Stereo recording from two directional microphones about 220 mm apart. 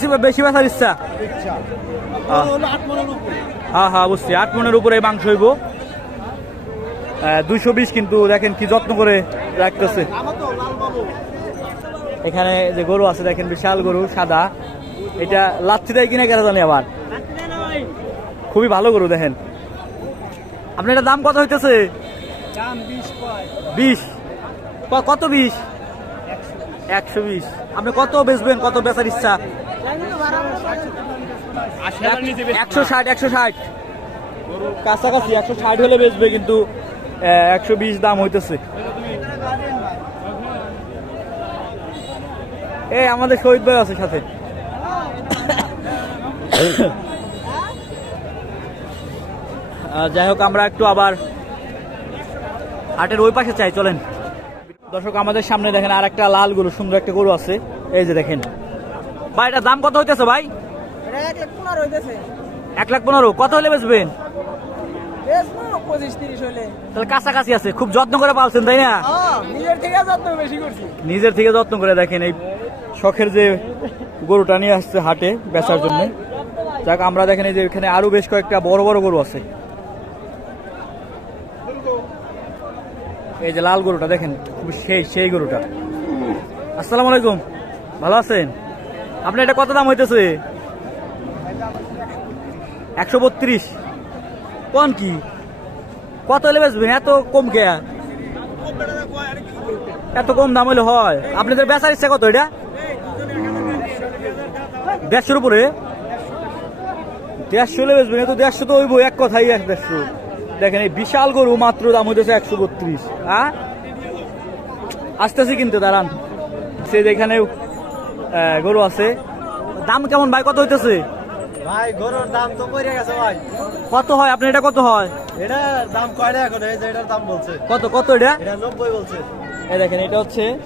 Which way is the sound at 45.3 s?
20° left (ahead or behind).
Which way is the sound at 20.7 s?
15° left (ahead or behind).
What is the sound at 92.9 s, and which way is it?
A man's voice, 10° left (ahead or behind).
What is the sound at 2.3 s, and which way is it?
A man's voice, 10° left (ahead or behind).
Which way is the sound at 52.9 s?
5° left (ahead or behind).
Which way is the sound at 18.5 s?
10° left (ahead or behind).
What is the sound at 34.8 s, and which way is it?
A man's voice, 20° left (ahead or behind).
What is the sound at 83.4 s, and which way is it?
A man's voice, 15° left (ahead or behind).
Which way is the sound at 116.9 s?
5° left (ahead or behind).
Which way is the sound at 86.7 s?
10° left (ahead or behind).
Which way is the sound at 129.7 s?
20° left (ahead or behind).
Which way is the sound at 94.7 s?
20° left (ahead or behind).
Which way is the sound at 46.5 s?
20° left (ahead or behind).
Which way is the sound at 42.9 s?
10° left (ahead or behind).